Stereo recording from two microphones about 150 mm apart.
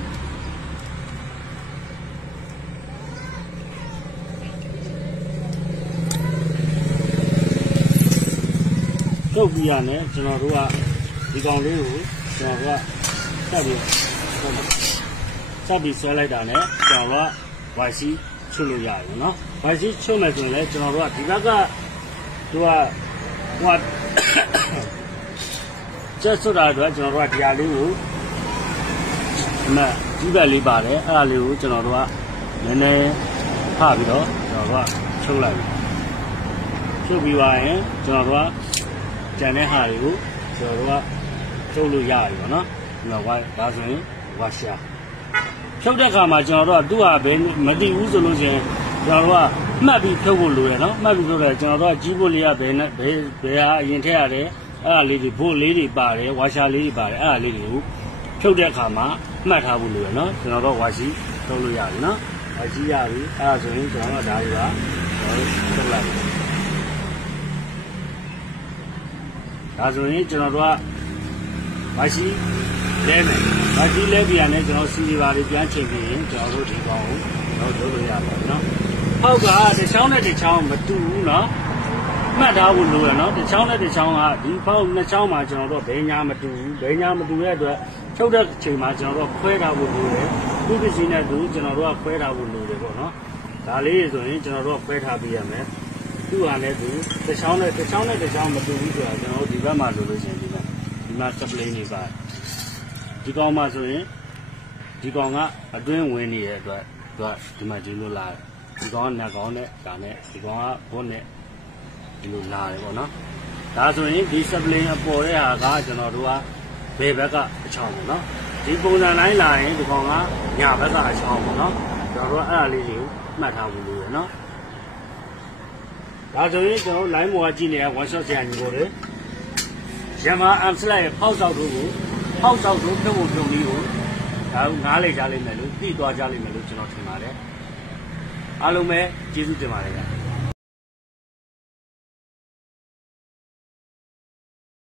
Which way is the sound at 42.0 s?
55° left (ahead or behind).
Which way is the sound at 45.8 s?
50° left (ahead or behind).